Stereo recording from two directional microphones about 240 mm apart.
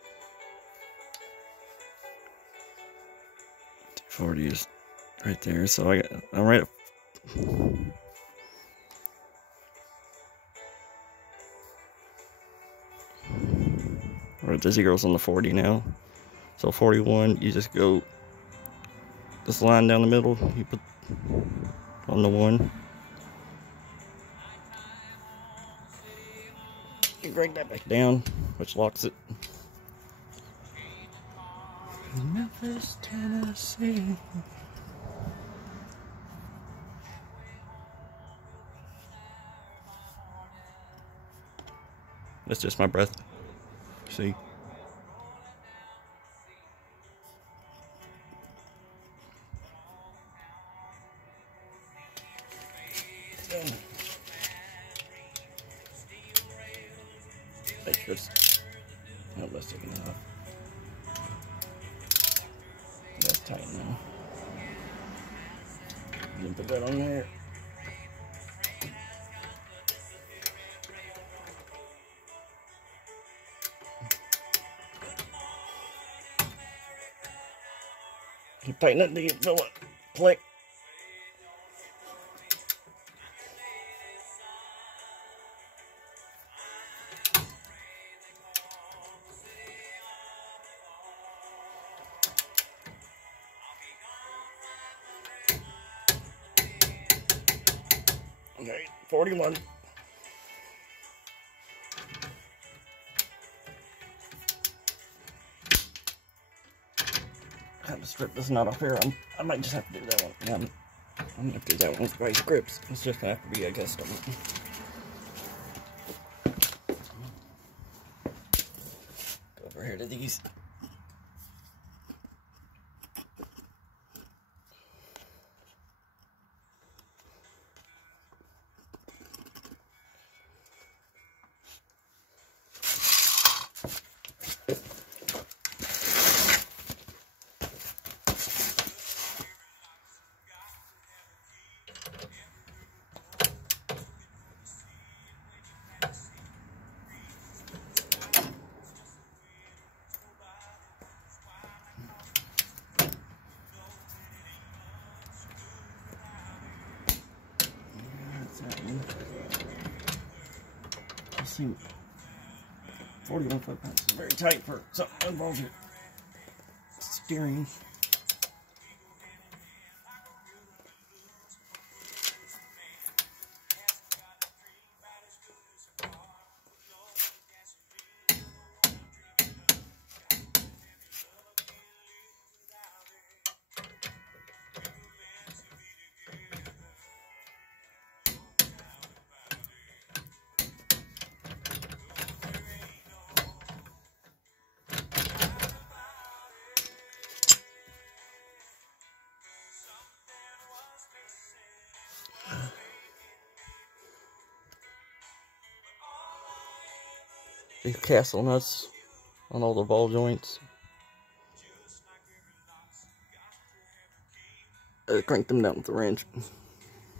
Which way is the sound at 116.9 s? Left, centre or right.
Right.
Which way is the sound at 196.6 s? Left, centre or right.
Centre.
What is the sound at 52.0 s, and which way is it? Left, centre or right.
Music, right.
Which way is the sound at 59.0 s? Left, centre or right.
Right.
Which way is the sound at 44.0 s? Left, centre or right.
Right.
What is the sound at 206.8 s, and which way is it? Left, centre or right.
Music, right.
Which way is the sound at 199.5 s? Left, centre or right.
Centre.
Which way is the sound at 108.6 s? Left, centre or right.
Right.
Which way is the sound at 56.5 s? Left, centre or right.
Right.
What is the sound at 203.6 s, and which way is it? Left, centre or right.
Music, centre.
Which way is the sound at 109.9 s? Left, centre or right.
Right.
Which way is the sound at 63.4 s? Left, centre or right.
Right.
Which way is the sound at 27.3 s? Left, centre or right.
Left.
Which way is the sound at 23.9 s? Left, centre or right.
Left.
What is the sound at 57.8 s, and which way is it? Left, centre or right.
Mechanisms, right.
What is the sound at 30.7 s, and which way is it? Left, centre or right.
Music, left.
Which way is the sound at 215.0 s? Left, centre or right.
Centre.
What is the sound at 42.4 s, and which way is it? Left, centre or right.
Speech, right.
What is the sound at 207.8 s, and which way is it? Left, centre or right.
Speech, centre.